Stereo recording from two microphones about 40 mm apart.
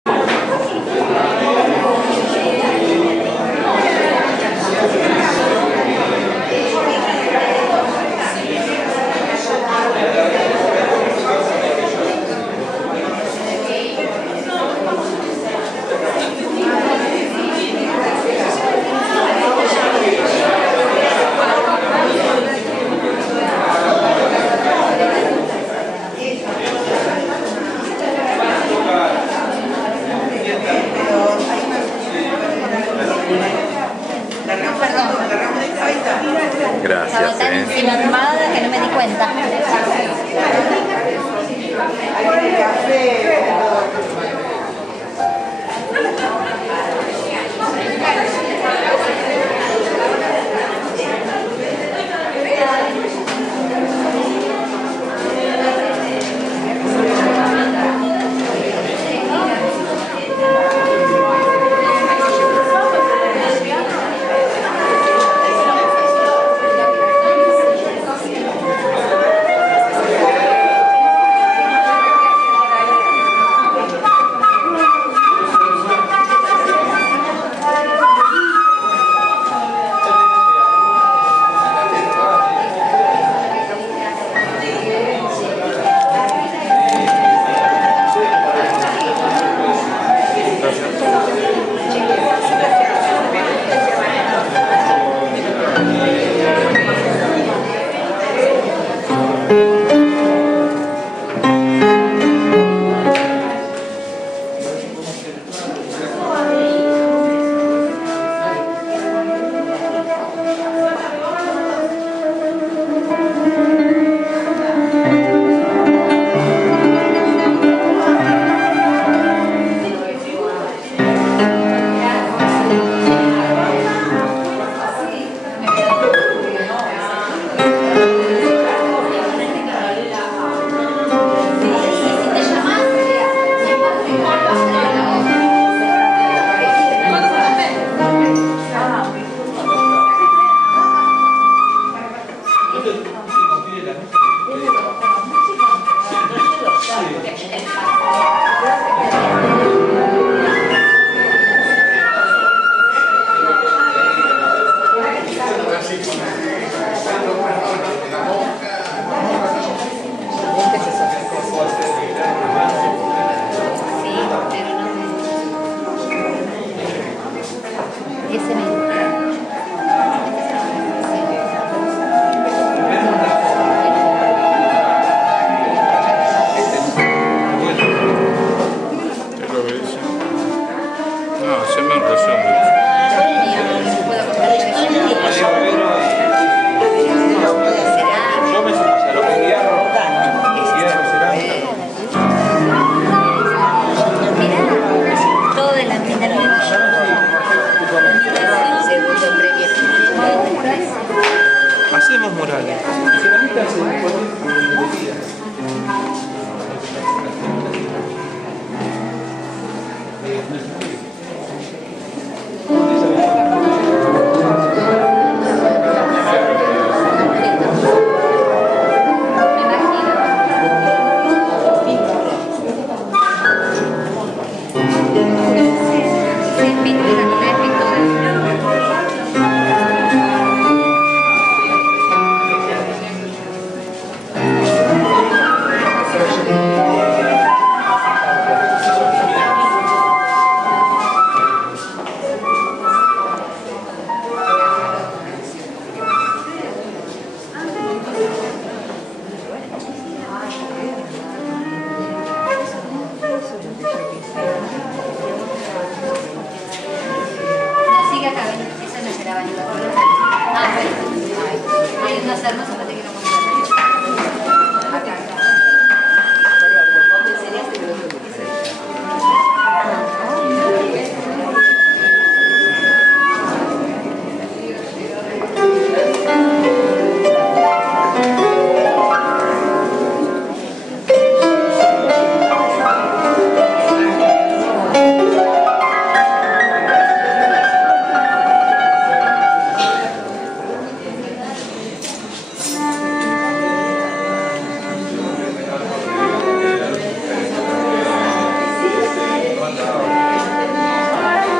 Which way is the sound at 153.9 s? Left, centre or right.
Centre.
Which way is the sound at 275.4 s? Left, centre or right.
Centre.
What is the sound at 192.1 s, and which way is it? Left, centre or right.
Music, centre.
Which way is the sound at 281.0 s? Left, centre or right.
Centre.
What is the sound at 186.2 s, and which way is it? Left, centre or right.
Music, centre.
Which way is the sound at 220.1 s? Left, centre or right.
Centre.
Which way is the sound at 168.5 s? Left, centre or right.
Centre.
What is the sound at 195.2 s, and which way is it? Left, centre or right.
Police car, centre.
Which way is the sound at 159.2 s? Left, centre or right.
Centre.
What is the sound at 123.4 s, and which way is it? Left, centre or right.
Music, centre.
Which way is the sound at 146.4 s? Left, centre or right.
Centre.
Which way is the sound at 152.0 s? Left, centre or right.
Centre.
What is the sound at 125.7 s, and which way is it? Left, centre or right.
Music, centre.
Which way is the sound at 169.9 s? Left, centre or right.
Centre.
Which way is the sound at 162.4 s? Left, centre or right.
Centre.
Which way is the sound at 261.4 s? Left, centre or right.
Centre.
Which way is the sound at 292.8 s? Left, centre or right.
Centre.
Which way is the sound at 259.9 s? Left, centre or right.
Centre.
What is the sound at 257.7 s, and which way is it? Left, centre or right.
Music, centre.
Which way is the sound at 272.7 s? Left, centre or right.
Centre.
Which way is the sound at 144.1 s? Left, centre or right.
Centre.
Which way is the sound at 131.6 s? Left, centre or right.
Centre.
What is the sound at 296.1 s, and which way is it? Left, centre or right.
Music, centre.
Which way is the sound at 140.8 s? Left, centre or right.
Centre.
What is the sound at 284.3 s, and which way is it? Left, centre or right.
Music, centre.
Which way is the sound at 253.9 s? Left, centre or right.
Centre.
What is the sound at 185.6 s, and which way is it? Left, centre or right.
Vehicle, centre.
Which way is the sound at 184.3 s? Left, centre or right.
Centre.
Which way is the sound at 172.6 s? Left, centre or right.
Centre.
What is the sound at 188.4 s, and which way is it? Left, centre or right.
Music, centre.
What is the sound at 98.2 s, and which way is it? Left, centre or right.
Music, centre.